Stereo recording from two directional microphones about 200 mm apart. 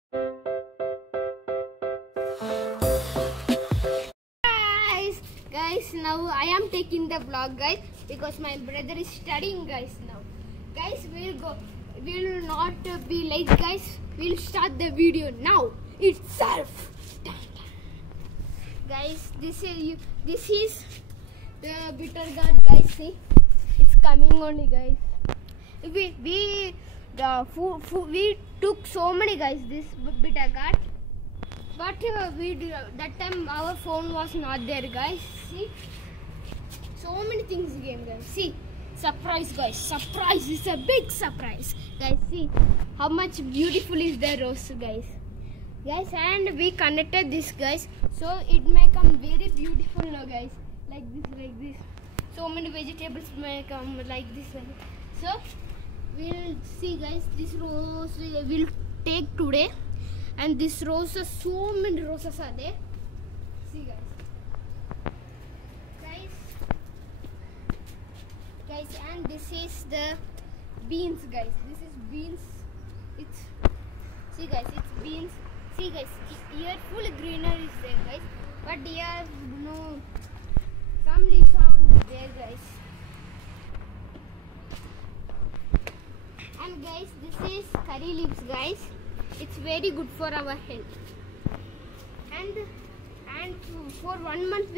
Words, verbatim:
Guys, guys, now I am taking the vlog, guys, because my brother is studying, guys. Now, guys, we'll go. We'll not uh, be late, guys. We'll start the video now itself. Guys, this is you. This is the bitter gourd, guys. See, it's coming only, guys. We we the food, food we took so many, guys. This bitter gourd, but uh, we that time our phone was not there, guys. See, so many things again, guys. See, surprise, guys. Surprise! It's a big surprise, guys. See how much beautiful is the rose, guys. Guys, and we connected this, guys, so it may come very beautiful now, guys. Like this, like this. So many vegetables may come like this. So we'll see, guys. This rose we'll take today, and this roses, so many roses are there. See, guys. Guys, guys, and this is the beans, guys. This is beans. It's see, guys. It's beans. See, guys. Here full greenery is there, guys. But here no. Some leaves are there, guys. And guys, this is curry leaves, guys. It's very good for our health. And and for one month we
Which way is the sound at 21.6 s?
45° right (ahead or behind).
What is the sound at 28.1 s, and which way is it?
A woman's voice, 5° left (ahead or behind).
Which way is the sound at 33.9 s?
30° left (ahead or behind).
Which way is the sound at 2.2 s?
Centre (ahead or behind).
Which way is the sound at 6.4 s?
5° right (ahead or behind).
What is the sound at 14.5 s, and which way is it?
A woman's voice, 40° right (ahead or behind).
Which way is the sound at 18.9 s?
70° right (ahead or behind).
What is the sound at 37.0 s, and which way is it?
A child's voice, 55° right (ahead or behind).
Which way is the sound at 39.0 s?
30° right (ahead or behind).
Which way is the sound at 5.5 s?
15° right (ahead or behind).